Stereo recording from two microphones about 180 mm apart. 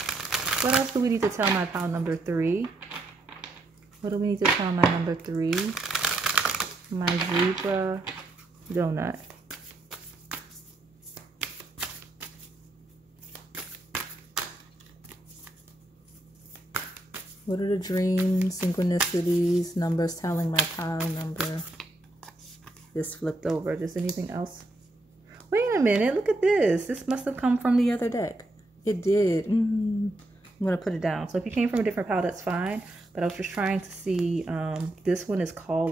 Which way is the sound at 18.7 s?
20° left (ahead or behind).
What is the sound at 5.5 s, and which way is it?
Crumpling, centre (ahead or behind).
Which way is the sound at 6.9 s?
25° right (ahead or behind).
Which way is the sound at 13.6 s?
5° right (ahead or behind).